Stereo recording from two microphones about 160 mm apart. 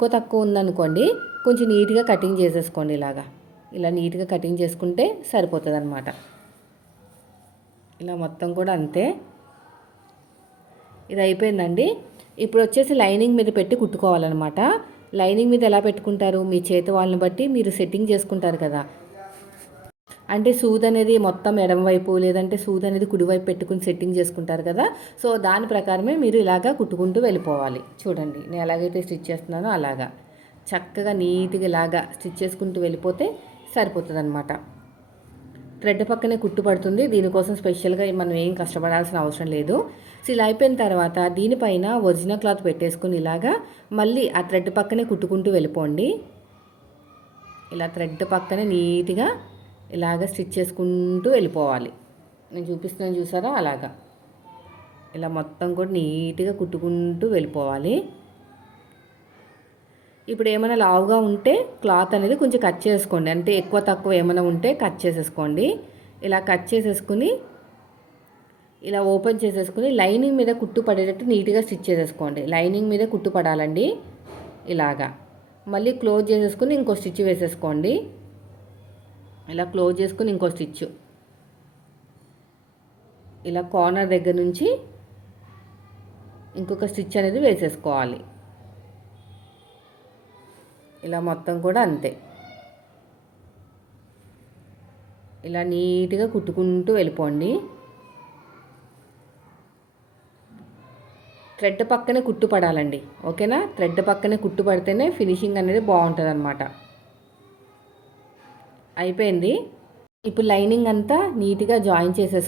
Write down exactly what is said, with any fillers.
ఎక్కువ తక్కువ ఉందనుకోండి కొంచెం నీట్గా కటింగ్ చేసేసుకోండి. ఇలాగా ఇలా నీట్గా కటింగ్ చేసుకుంటే సరిపోతుంది అన్నమాట. ఇలా మొత్తం కూడా అంతే. ఇది అయిపోయిందండి. ఇప్పుడు వచ్చేసి లైనింగ్ మీద పెట్టి కుట్టుకోవాలన్నమాట. లైనింగ్ మీద ఎలా పెట్టుకుంటారు, మీ చేతి వాళ్ళని బట్టి మీరు సెట్టింగ్ చేసుకుంటారు కదా. అంటే సూది అనేది మొత్తం ఎడమవైపు లేదంటే సూది అనేది కుడివైపు పెట్టుకుని సెట్టింగ్ చేసుకుంటారు కదా. సో దాని ప్రకారమే మీరు ఇలాగా కుట్టుకుంటూ వెళ్ళిపోవాలి. చూడండి నేను ఎలాగైతే స్టిచ్ చేస్తున్నానో అలాగా చక్కగా నీట్గా ఇలాగా స్టిచ్ చేసుకుంటూ వెళ్ళిపోతే సరిపోతుంది అన్నమాట. థ్రెడ్ పక్కనే కుట్టు పడుతుంది. దీనికోసం స్పెషల్గా మనం ఏం కష్టపడాల్సిన అవసరం లేదు. సో ఇలా అయిపోయిన తర్వాత దీనిపైన ఒరిజినల్ క్లాత్ పెట్టేసుకుని ఇలాగా మళ్ళీ ఆ థ్రెడ్ పక్కనే కుట్టుకుంటూ వెళ్ళిపోండి. ఇలా థ్రెడ్ పక్కనే నీట్గా ఇలాగ స్టిచ్ చేసుకుంటూ వెళ్ళిపోవాలి. నేను చూపిస్తున్నాను చూసారా, అలాగా ఇలా మొత్తం కూడా నీట్గా కుట్టుకుంటూ వెళ్ళిపోవాలి. ఇప్పుడు ఏమైనా లావుగా ఉంటే క్లాత్ అనేది కొంచెం కట్ చేసుకోండి. అంటే ఎక్కువ తక్కువ ఏమైనా ఉంటే కట్ చేసేసుకోండి. ఇలా కట్ చేసేసుకుని ఇలా ఓపెన్ చేసేసుకుని లైనింగ్ మీద కుట్టు పడేటట్టు నీట్గా స్టిచ్ చేసేసుకోండి. లైనింగ్ మీద కుట్టు పడాలండి. ఇలాగా మళ్ళీ క్లోజ్ చేసేసుకుని ఇంకో స్టిచ్ వేసేసుకోండి. ఇలా క్లోజ్ చేసుకుని ఇంకో స్టిచ్ ఇలా కార్నర్ దగ్గర నుంచి ఇంకొక స్టిచ్ అనేది వేసేసుకోవాలి. ఇలా మొత్తం కూడా అంతే. ఇలా నీట్గా కుట్టుకుంటూ వెళ్ళిపోండి. థ్రెడ్ పక్కనే కుట్టు పడాలండి. ఓకేనా, థ్రెడ్ పక్కనే కుట్టు పడితేనే ఫినిషింగ్ అనేది బాగుంటుంది అన్నమాట. అయిపోయింది. ఇప్పుడు లైనింగ్ అంతా నీట్గా జాయిన్ చేసేసుకో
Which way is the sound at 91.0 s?
40° right (ahead or behind).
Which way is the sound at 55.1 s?
40° right (ahead or behind).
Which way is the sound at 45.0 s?
45° right (ahead or behind).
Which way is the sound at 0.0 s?
40° right (ahead or behind).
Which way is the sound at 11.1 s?
45° right (ahead or behind).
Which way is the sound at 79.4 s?
35° right (ahead or behind).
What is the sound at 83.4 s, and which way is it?
A woman's voice, 35° right (ahead or behind).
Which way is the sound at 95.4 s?
30° right (ahead or behind).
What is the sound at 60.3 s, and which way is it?
Speech, 40° right (ahead or behind).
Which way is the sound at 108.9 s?
35° right (ahead or behind).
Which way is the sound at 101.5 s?
40° right (ahead or behind).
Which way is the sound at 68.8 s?
40° right (ahead or behind).